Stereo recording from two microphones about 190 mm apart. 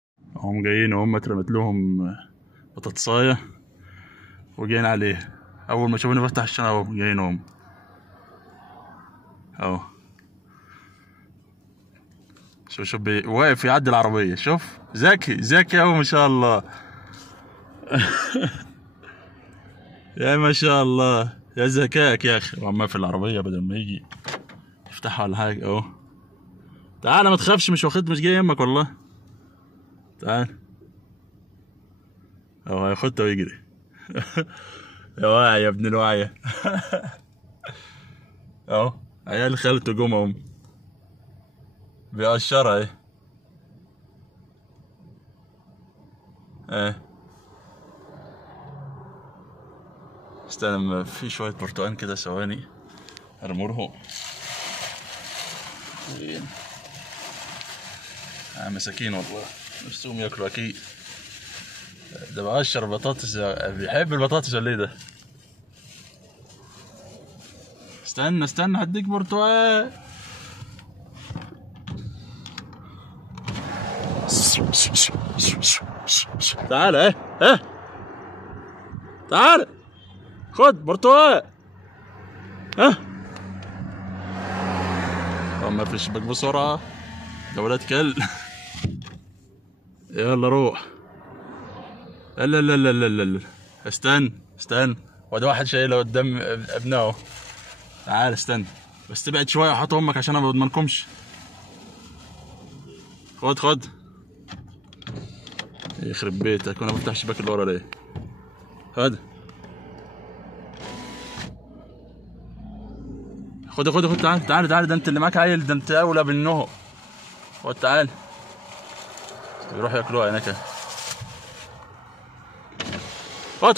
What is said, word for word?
هم جايين وهم اترمت لهم بطاطسايه وجايين عليه. اول ما شافوني بفتح الشنطه اهو جايين هم اهو. شوف شوف واقف يعدي العربيه. شوف ذكي ذكي اوي ما شاء الله. يا ما شاء الله يا ذكائك يا اخي. وعمال في العربيه بدل ما يجي يفتحها ولا حاجه اهو. تعالى ما تخافش مش واخد مش جاي يمك والله. تعال اهو هياخدها ويجري. يا واعي يا ابن الواعيه. اهو عيال خالته جم اهم بيقشرها اهي. ايه استنى في شويه برتقان كده ثواني ارمرهم. آه مساكين والله نفسهم ياكلوا اكيد. ده بقشر بطاطس بيحب البطاطس ولا ايه ده؟ استنى استنى هديك برتقال. تعال ايه ايه تعال خد برتقال. ها ما فيش بك بسرعه ده ولاد كلب. يلا روح. لا لا لا لا لا لا استنى استنى وده واحد شايله قدام ابنائه. تعال استنى بس تبعد شويه وحط امك عشان انا ما بضمنكمش. خد خد يخرب بيتك وانا بفتح الشباك اللي ورا ليه؟ هذا خد خد خد تعال تعال تعال ده انت اللي معاك عيل ده انت اولى بالنهو. خد تعال يروحوا ياكلوها هناك. خد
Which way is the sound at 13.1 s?
Centre (ahead or behind).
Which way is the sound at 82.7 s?
Centre (ahead or behind).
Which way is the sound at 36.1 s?
Centre (ahead or behind).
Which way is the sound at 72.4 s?
50° left (ahead or behind).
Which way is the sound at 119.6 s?
10° right (ahead or behind).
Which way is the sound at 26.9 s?
Centre (ahead or behind).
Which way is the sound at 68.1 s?
5° right (ahead or behind).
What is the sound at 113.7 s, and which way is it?
A man's voice, 5° right (ahead or behind).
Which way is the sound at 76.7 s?
5° left (ahead or behind).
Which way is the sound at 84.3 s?
10° right (ahead or behind).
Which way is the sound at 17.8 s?
5° left (ahead or behind).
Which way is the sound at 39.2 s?
Centre (ahead or behind).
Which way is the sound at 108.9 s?
15° right (ahead or behind).